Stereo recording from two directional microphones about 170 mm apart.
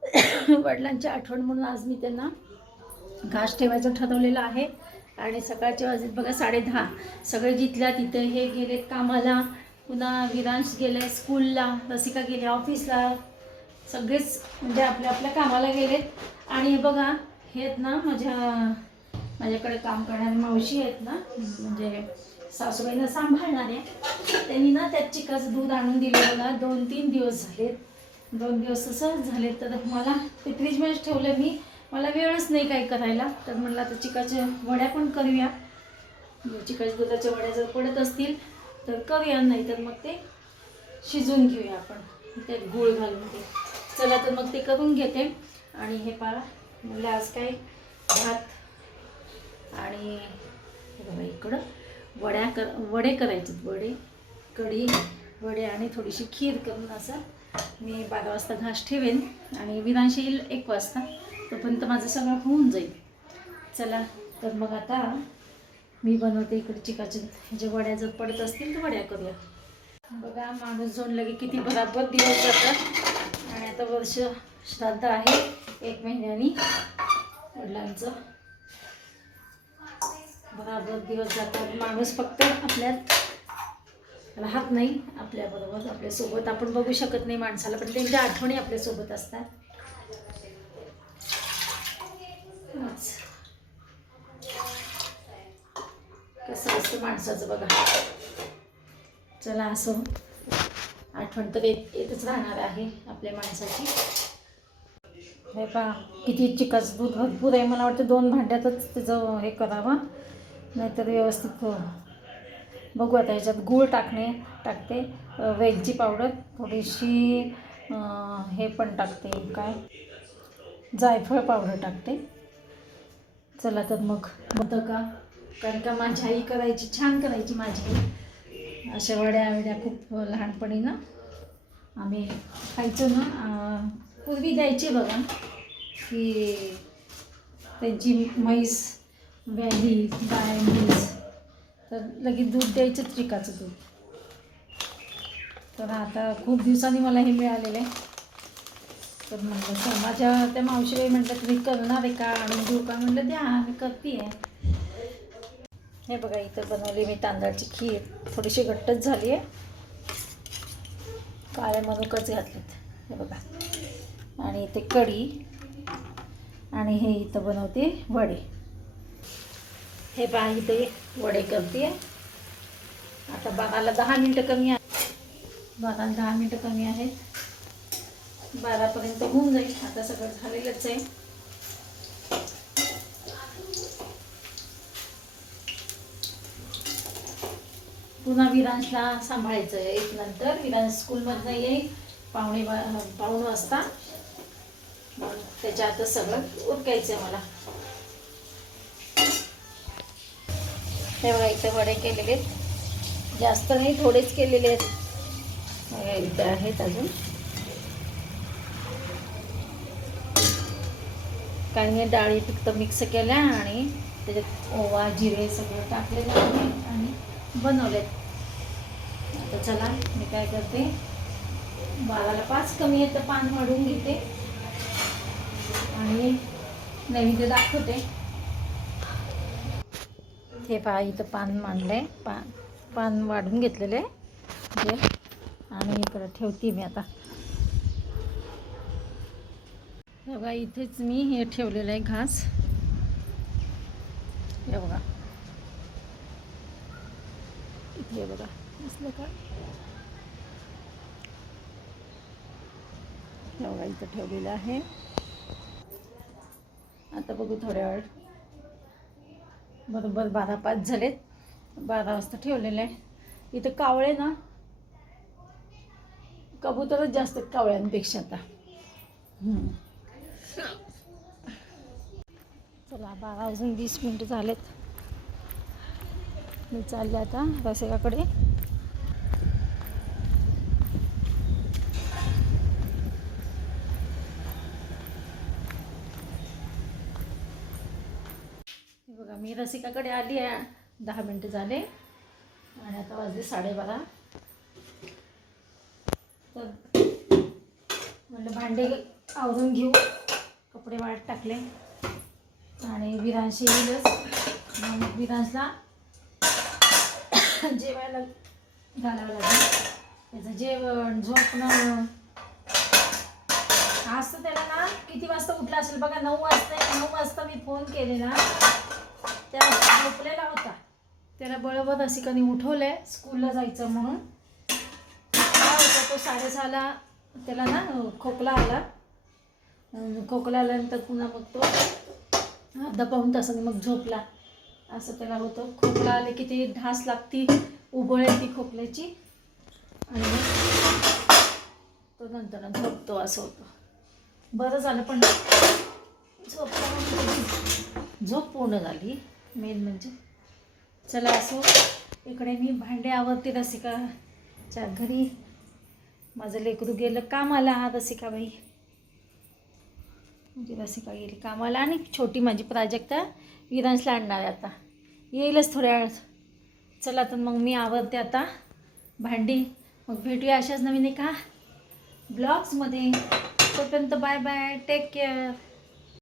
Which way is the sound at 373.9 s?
Centre (ahead or behind).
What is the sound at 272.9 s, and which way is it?
A woman's voice, 10° right (ahead or behind).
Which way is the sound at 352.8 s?
10° left (ahead or behind).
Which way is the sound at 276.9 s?
15° right (ahead or behind).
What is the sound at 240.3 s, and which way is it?
A woman's voice, centre (ahead or behind).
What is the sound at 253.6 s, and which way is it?
Speech, 15° right (ahead or behind).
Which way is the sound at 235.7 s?
10° left (ahead or behind).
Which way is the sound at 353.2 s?
5° right (ahead or behind).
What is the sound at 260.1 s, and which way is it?
A woman's voice, 5° right (ahead or behind).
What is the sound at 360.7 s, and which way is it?
A woman's voice, 5° right (ahead or behind).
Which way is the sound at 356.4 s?
5° right (ahead or behind).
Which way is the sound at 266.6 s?
10° right (ahead or behind).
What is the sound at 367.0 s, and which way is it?
Speech, 10° right (ahead or behind).